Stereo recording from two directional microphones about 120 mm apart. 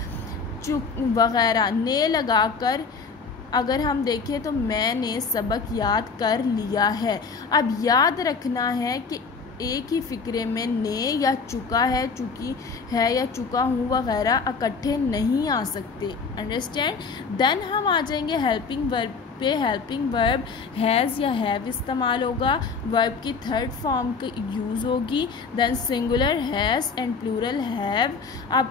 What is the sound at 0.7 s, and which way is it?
A woman's voice, 30° left (ahead or behind).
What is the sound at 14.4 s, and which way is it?
Speech, 30° left (ahead or behind).